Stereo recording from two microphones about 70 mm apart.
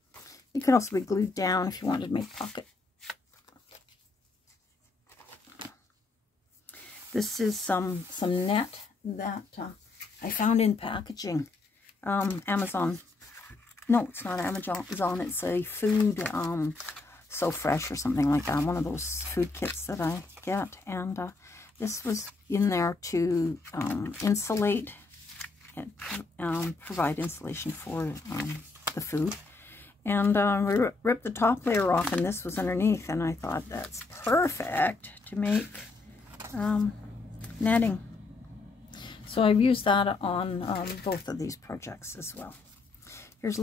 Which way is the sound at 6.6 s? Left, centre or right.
Left.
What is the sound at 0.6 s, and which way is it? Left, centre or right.
Speech, left.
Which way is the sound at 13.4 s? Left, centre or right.
Left.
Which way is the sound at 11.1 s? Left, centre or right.
Left.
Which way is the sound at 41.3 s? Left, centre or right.
Left.